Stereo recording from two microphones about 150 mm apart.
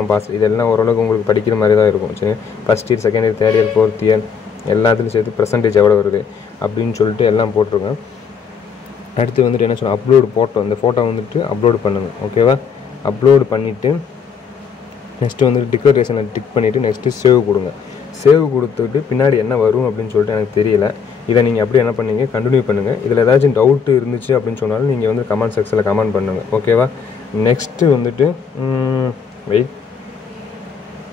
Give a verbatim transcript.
Pass இதெல்லாம் ஓரளவுக்கு உங்களுக்கு படிக்கிற மாதிரி தான் இருக்கும். சரி, first year, second year, third year, fourth year எல்லாத்துலையும் சேர்த்து பர்சன்டேஜ் எவ்வளோ வருது அப்படின்னு சொல்லிட்டு எல்லாம் போட்டிருக்கேன். அடுத்து வந்துட்டு என்ன சொன்னால் அப்லோடு ஃபோட்டோ, இந்த ஃபோட்டோ வந்துட்டு அப்லோடு பண்ணணும். ஓகேவா? அப்லோடு பண்ணிவிட்டு நெக்ஸ்ட்டு வந்துட்டு டிக்ளரேஷனை டிக் பண்ணிவிட்டு நெக்ஸ்ட்டு சேவ் கொடுங்க. சேவ் கொடுத்துட்டு பின்னாடி என்ன வரும் அப்படின்னு சொல்லிட்டு எனக்கு தெரியல. இதை நீங்கள் அப்படியே என்ன பண்ணீங்க கண்டினியூ பண்ணுங்கள். இதில் ஏதாச்சும் டவுட்டு இருந்துச்சு அப்படின்னு சொன்னாலும் நீங்கள் வந்து கமெண்ட் செக்ஷனில் கமெண்ட் பண்ணுங்கள். ஓகேவா? நெக்ஸ்ட்டு வந்துட்டு வெயிட்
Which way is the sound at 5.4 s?
20° left (ahead or behind).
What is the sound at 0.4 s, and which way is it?
Speech, 20° left (ahead or behind).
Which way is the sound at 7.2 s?
40° left (ahead or behind).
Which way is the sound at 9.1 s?
45° left (ahead or behind).